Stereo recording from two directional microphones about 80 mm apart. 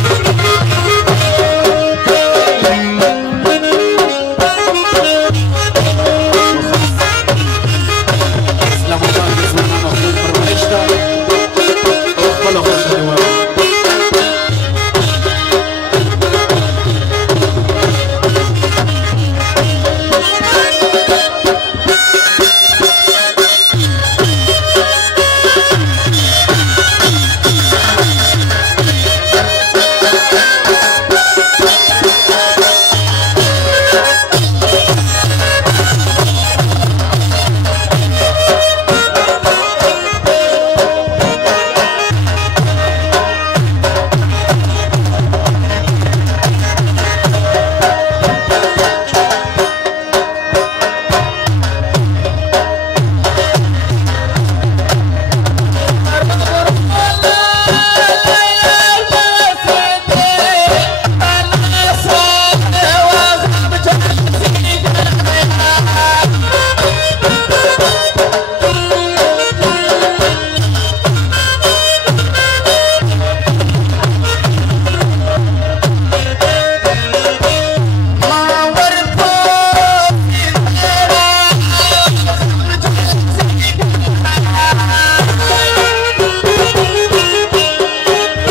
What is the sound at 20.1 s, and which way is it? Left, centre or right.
Music, right.